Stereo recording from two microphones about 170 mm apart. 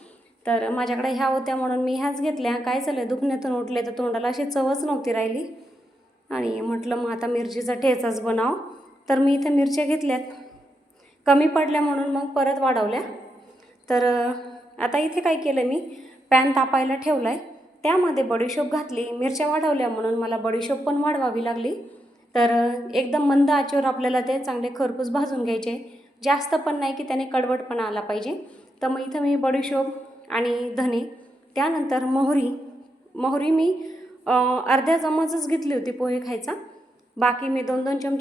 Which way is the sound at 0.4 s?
5° left (ahead or behind).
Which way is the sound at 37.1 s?
15° left (ahead or behind).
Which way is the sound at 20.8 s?
5° left (ahead or behind).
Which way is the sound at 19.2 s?
15° left (ahead or behind).